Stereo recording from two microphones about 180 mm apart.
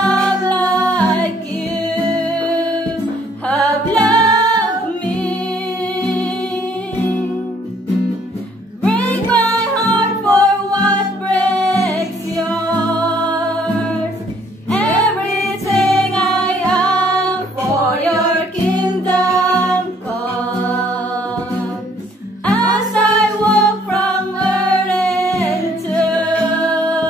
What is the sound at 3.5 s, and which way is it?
Music, 20° right (ahead or behind).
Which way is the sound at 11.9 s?
20° right (ahead or behind).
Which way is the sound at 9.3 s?
20° right (ahead or behind).